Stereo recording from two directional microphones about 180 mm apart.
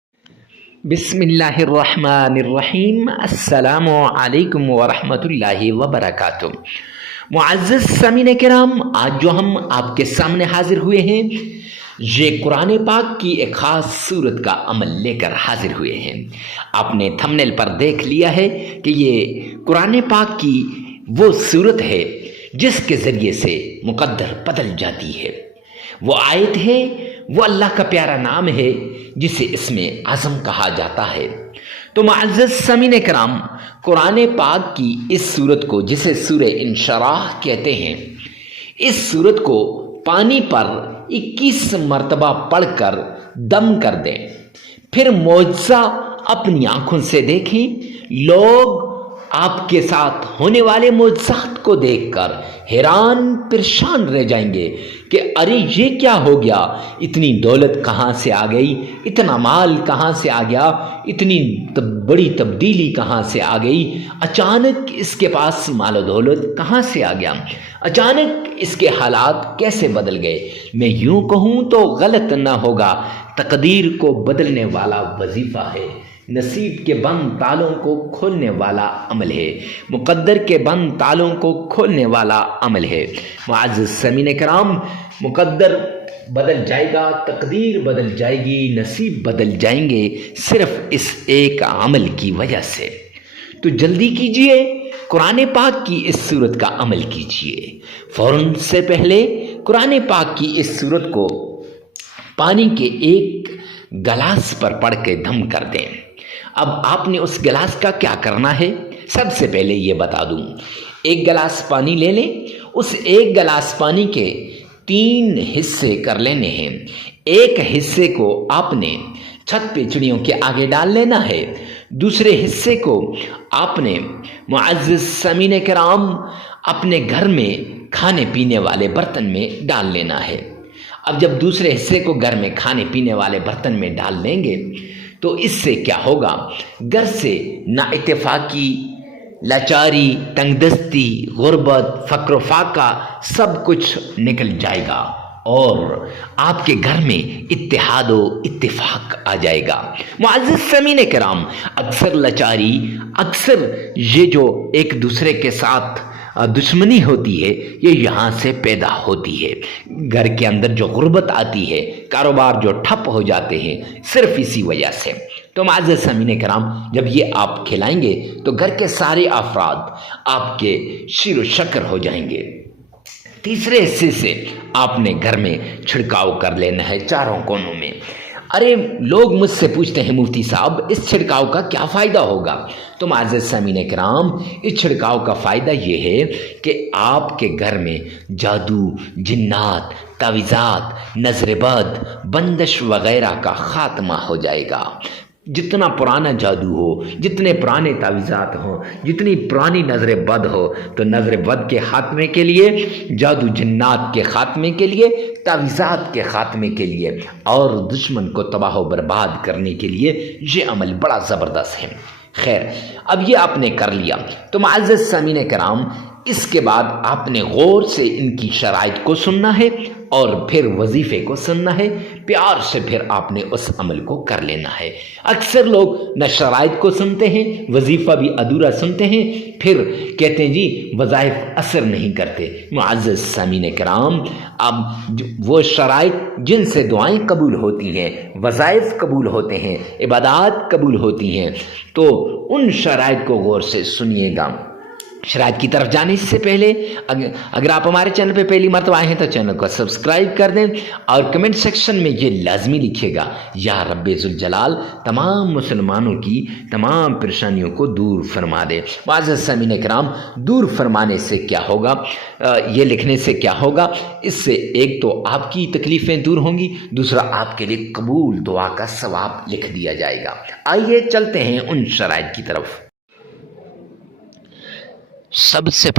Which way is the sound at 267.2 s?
15° right (ahead or behind).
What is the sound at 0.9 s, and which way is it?
Speech, 40° right (ahead or behind).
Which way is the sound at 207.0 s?
15° right (ahead or behind).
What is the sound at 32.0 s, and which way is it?
A man's voice, 45° right (ahead or behind).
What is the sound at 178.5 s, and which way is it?
A man's voice, 25° right (ahead or behind).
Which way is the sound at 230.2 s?
35° right (ahead or behind).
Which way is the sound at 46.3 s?
40° right (ahead or behind).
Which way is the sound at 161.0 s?
35° right (ahead or behind).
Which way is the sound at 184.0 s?
25° right (ahead or behind).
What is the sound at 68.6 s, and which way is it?
A man's voice, 30° right (ahead or behind).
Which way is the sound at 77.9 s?
50° right (ahead or behind).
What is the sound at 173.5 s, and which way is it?
A man's voice, 45° right (ahead or behind).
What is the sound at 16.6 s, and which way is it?
Speech, 35° right (ahead or behind).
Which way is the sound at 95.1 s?
40° right (ahead or behind).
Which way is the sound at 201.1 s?
45° right (ahead or behind).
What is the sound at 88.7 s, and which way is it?
Speech, 55° right (ahead or behind).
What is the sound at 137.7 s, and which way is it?
Speech, 20° right (ahead or behind).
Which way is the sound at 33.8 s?
35° right (ahead or behind).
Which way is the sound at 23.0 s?
40° right (ahead or behind).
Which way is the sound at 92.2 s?
45° right (ahead or behind).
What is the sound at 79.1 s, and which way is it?
A man's voice, 45° right (ahead or behind).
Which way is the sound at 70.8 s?
45° right (ahead or behind).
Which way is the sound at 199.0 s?
55° right (ahead or behind).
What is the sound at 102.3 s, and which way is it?
A man's voice, 25° right (ahead or behind).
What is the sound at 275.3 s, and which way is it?
Speech, 50° right (ahead or behind).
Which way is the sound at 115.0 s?
25° right (ahead or behind).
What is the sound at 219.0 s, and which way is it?
A man's voice, 40° right (ahead or behind).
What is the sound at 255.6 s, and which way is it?
Speech, 50° right (ahead or behind).